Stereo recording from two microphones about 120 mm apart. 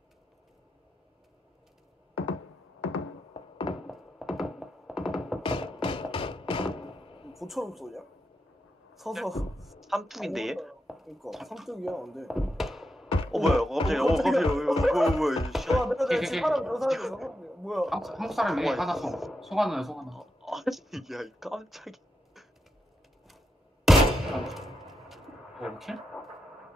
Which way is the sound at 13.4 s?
Centre (ahead or behind).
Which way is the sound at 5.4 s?
45° left (ahead or behind).